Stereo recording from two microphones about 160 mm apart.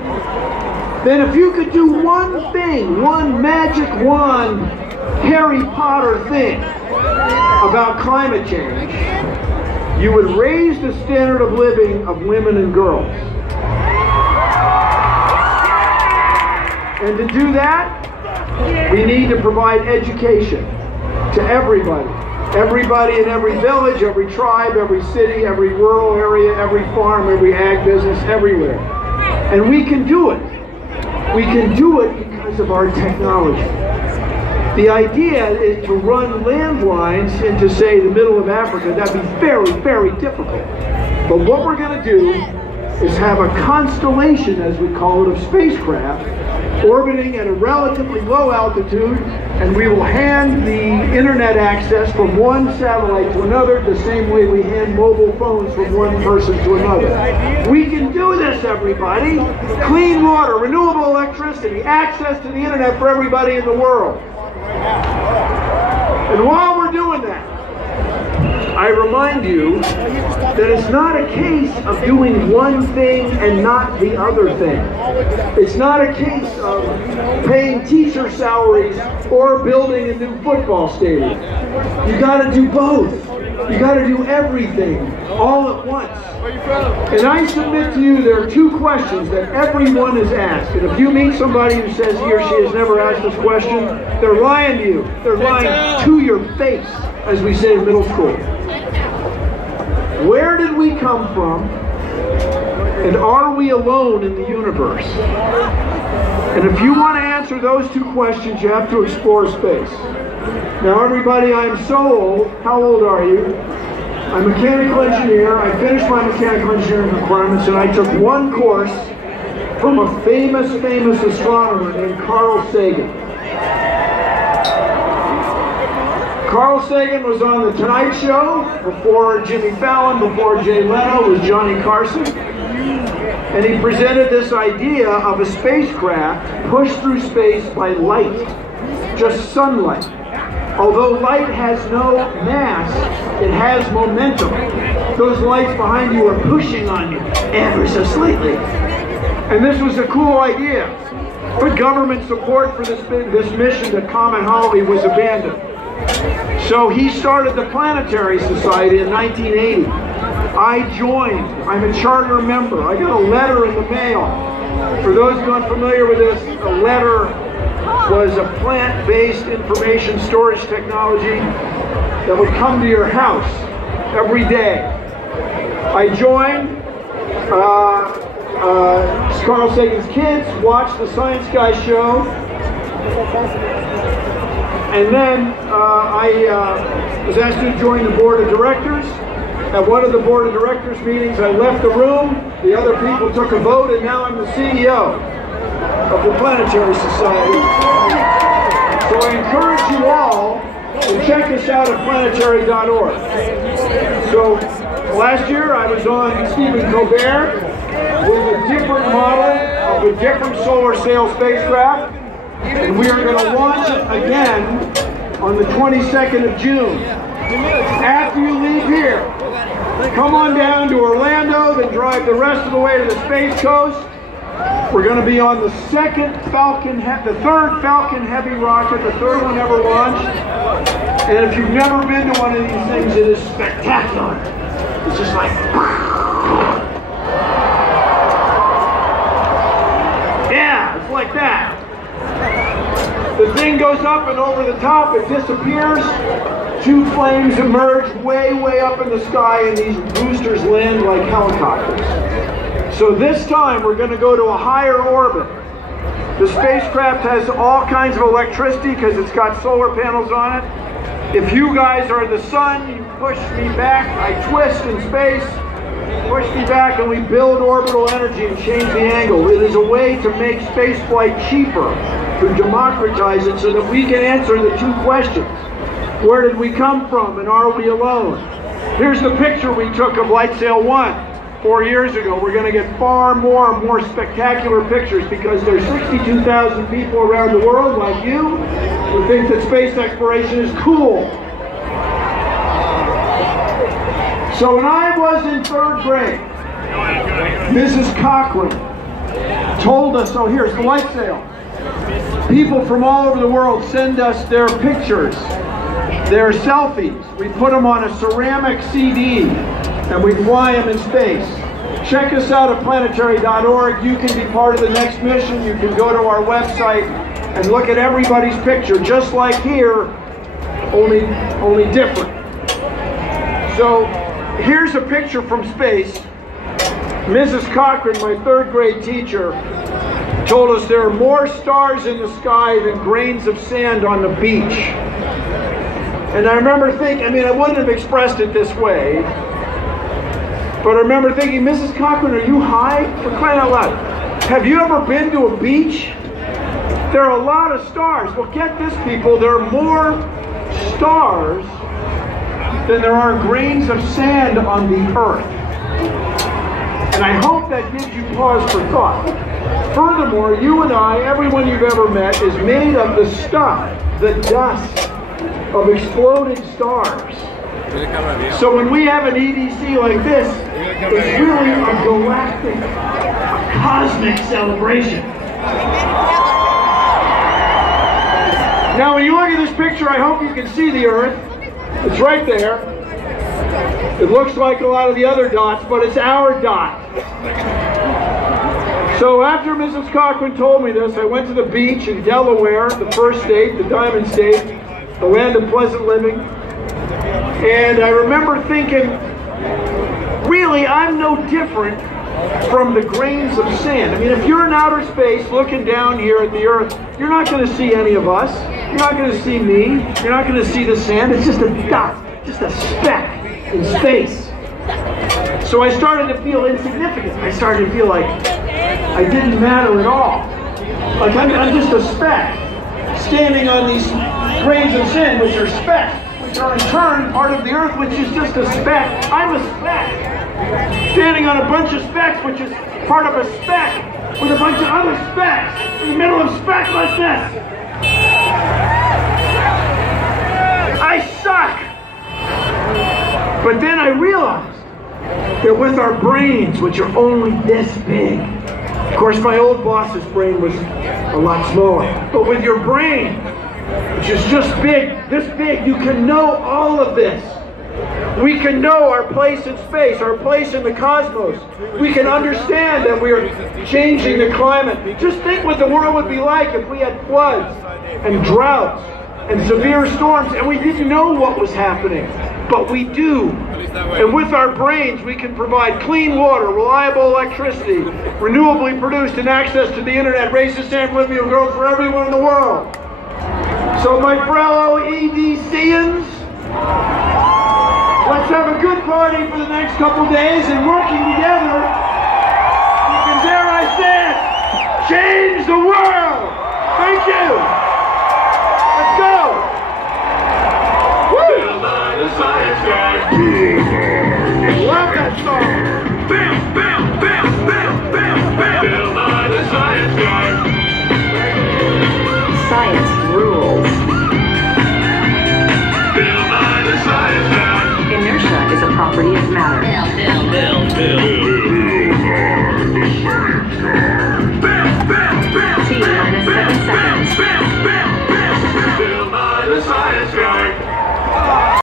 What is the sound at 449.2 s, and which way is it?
A man's voice, 10° right (ahead or behind).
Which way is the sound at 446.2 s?
5° left (ahead or behind).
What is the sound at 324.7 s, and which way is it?
A man's voice, 15° right (ahead or behind).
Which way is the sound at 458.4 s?
10° right (ahead or behind).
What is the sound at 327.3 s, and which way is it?
A man's voice, 5° right (ahead or behind).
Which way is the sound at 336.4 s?
5° right (ahead or behind).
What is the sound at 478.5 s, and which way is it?
A man's voice, 5° right (ahead or behind).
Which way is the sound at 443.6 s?
10° right (ahead or behind).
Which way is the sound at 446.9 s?
5° right (ahead or behind).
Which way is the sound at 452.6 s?
10° right (ahead or behind).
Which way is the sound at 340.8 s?
5° right (ahead or behind).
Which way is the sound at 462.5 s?
10° right (ahead or behind).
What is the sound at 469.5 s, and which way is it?
A man's voice, 10° right (ahead or behind).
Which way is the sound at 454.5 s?
10° right (ahead or behind).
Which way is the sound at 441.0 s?
5° right (ahead or behind).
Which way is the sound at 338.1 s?
10° right (ahead or behind).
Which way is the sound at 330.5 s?
10° right (ahead or behind).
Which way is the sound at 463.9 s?
10° right (ahead or behind).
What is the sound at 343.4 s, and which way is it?
Speech, 5° right (ahead or behind).